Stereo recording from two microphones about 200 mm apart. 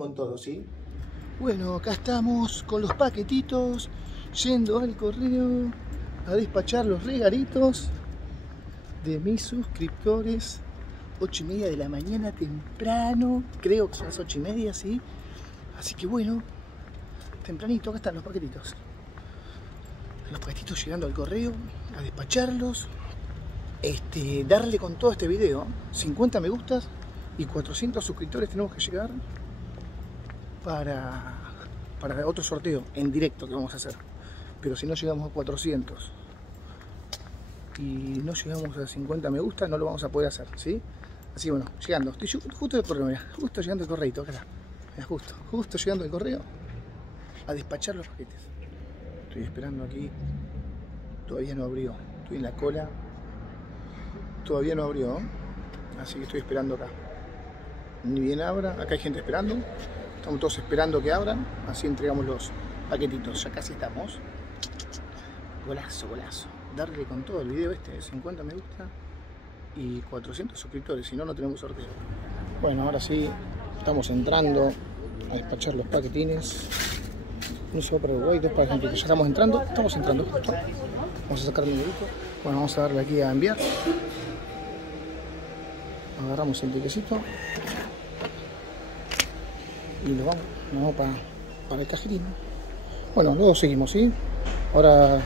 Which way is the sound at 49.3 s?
5° left (ahead or behind).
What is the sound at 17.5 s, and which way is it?
Speech, 5° right (ahead or behind).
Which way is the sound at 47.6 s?
5° right (ahead or behind).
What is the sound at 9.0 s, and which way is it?
Speech, 5° right (ahead or behind).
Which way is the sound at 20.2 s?
5° right (ahead or behind).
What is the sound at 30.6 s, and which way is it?
A man's voice, 5° right (ahead or behind).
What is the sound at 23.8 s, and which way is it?
Speech, 5° right (ahead or behind).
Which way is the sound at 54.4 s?
Centre (ahead or behind).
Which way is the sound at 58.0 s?
5° right (ahead or behind).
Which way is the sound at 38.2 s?
10° right (ahead or behind).